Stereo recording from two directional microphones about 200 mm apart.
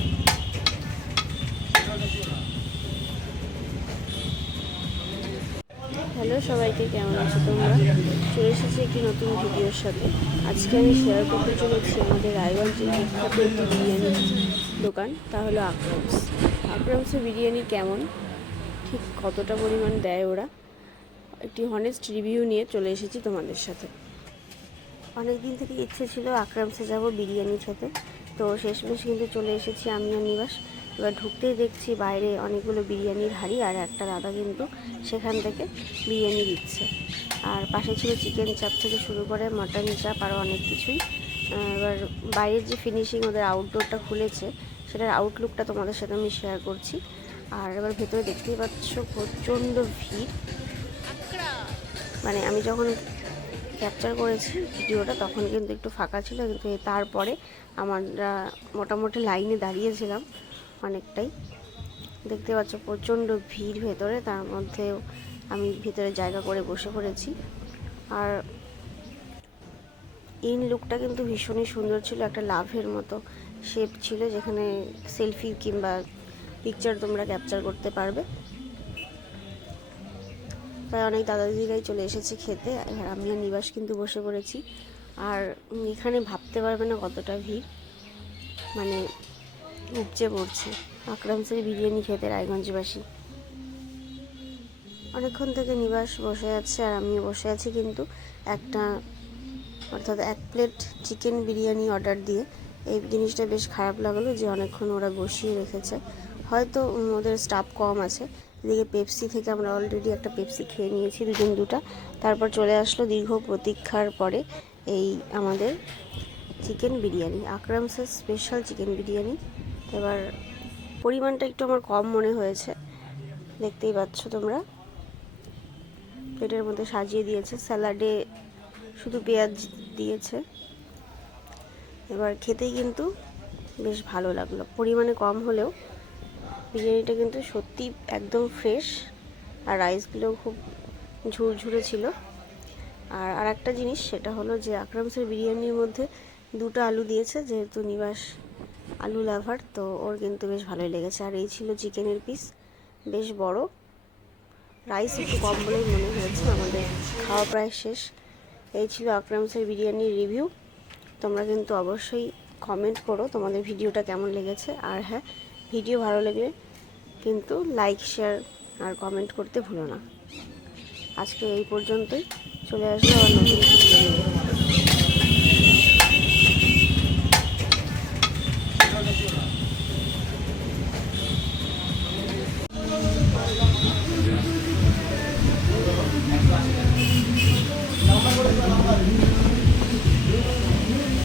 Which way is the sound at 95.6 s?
15° left (ahead or behind).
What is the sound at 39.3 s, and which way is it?
Speech, 15° left (ahead or behind).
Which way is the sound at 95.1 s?
20° left (ahead or behind).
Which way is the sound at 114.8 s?
5° left (ahead or behind).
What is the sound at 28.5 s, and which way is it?
Speech, 10° left (ahead or behind).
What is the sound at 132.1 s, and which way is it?
A woman's voice, 15° left (ahead or behind).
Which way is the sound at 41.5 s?
15° left (ahead or behind).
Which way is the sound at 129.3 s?
5° left (ahead or behind).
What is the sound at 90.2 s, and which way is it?
A woman's voice, 10° left (ahead or behind).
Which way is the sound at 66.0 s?
10° left (ahead or behind).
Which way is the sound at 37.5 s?
15° left (ahead or behind).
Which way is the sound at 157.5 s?
5° left (ahead or behind).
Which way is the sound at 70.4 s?
10° left (ahead or behind).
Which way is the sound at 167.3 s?
10° left (ahead or behind).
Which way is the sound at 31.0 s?
10° left (ahead or behind).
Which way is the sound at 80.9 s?
15° left (ahead or behind).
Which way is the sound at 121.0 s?
5° left (ahead or behind).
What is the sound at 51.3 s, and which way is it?
Music, 5° left (ahead or behind).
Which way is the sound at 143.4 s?
5° left (ahead or behind).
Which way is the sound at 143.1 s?
15° left (ahead or behind).